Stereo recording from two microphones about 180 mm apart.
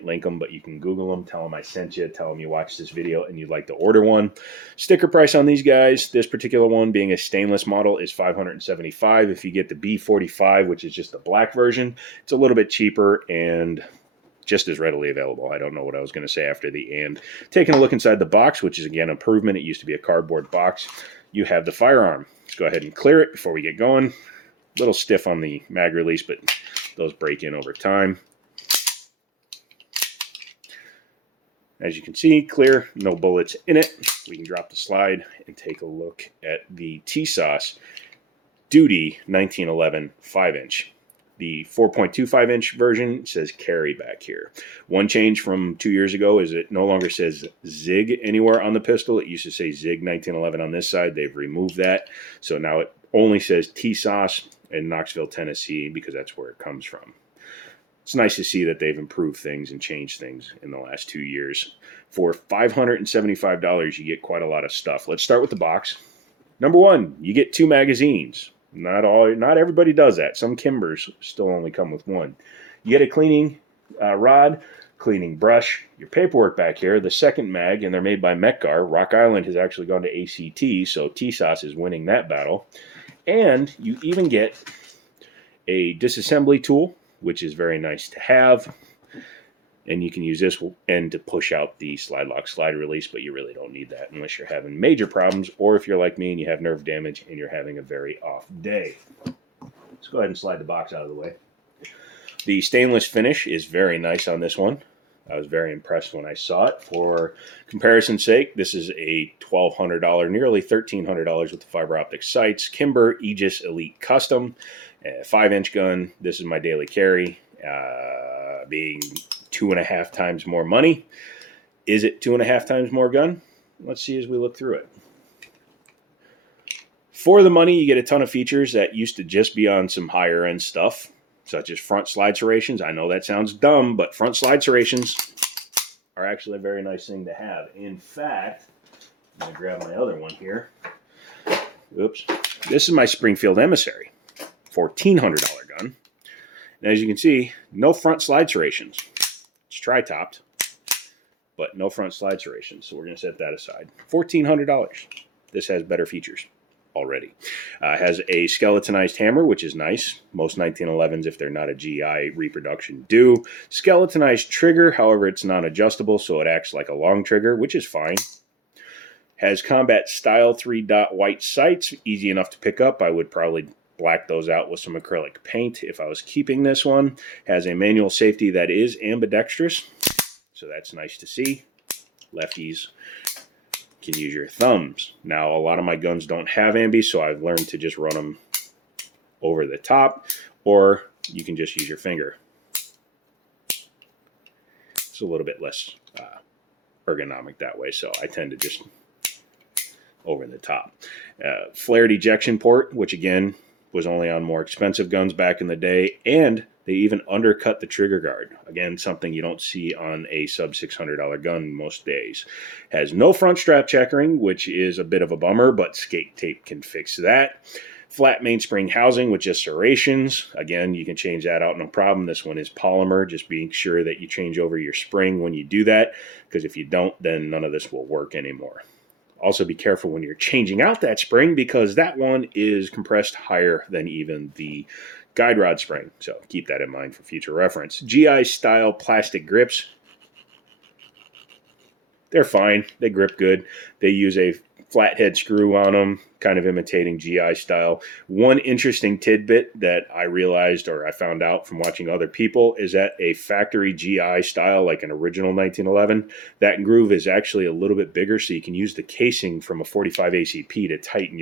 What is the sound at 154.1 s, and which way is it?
Speech, 55° right (ahead or behind).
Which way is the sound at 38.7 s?
50° right (ahead or behind).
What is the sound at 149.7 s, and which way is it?
Speech, 45° right (ahead or behind).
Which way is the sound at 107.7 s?
55° right (ahead or behind).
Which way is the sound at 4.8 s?
55° right (ahead or behind).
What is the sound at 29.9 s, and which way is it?
Scissors, 25° right (ahead or behind).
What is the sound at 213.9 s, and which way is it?
Speech, 60° right (ahead or behind).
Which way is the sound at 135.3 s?
20° right (ahead or behind).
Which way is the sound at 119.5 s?
50° right (ahead or behind).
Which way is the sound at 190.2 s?
45° right (ahead or behind).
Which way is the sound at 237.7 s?
55° right (ahead or behind).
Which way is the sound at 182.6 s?
50° right (ahead or behind).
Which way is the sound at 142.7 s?
60° right (ahead or behind).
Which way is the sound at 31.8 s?
50° right (ahead or behind).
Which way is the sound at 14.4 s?
75° right (ahead or behind).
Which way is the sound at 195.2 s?
45° right (ahead or behind).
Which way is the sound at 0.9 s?
80° right.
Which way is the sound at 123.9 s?
70° right (ahead or behind).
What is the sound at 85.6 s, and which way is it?
Speech, 70° right (ahead or behind).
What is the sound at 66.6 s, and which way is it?
Speech, 70° right (ahead or behind).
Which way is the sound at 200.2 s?
45° right (ahead or behind).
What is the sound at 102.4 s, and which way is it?
Speech, 65° right (ahead or behind).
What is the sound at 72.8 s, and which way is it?
Speech, 80° right.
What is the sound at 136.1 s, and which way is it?
Speech, 55° right (ahead or behind).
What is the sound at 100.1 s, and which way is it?
Speech, 85° right.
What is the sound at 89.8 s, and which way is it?
Speech, 60° right (ahead or behind).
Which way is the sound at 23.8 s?
65° right (ahead or behind).